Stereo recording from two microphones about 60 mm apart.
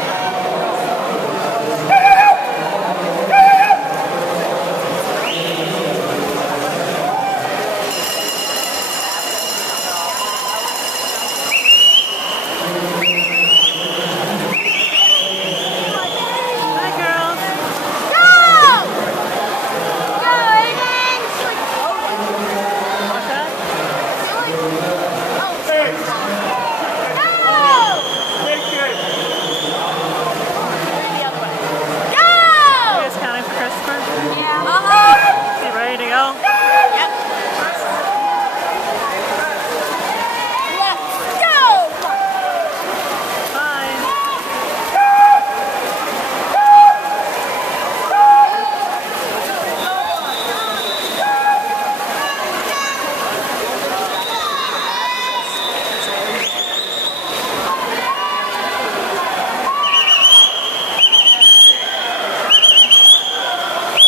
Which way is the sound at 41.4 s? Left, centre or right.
Left.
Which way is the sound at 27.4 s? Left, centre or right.
Left.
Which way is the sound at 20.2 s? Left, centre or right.
Left.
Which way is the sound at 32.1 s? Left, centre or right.
Left.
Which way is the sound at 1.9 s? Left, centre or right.
Left.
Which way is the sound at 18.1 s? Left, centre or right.
Left.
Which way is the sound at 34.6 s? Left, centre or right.
Left.